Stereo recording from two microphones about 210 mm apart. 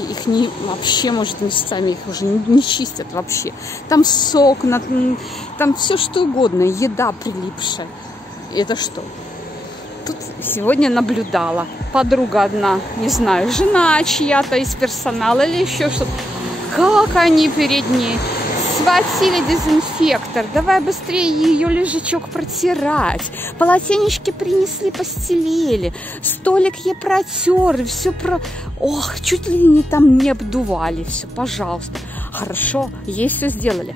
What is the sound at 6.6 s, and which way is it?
A woman's voice, 15° left (ahead or behind).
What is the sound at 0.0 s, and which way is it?
A woman's voice, 20° left (ahead or behind).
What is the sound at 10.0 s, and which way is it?
Speech, 10° left (ahead or behind).